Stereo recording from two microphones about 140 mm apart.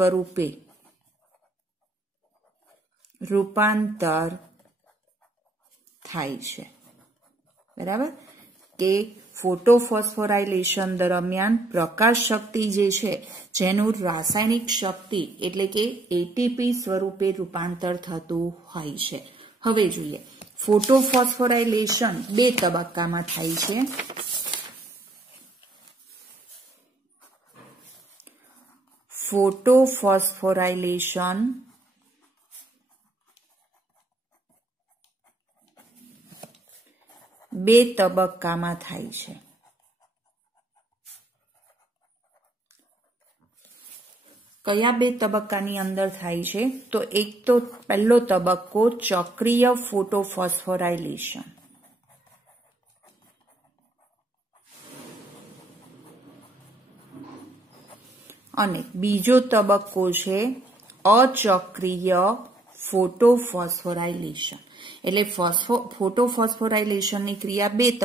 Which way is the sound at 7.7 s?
25° right (ahead or behind).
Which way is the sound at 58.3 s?
20° right (ahead or behind).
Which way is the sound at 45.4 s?
20° right (ahead or behind).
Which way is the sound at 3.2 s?
20° right (ahead or behind).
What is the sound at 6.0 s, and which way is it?
Speech, 25° right (ahead or behind).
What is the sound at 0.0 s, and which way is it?
Speech, 15° right (ahead or behind).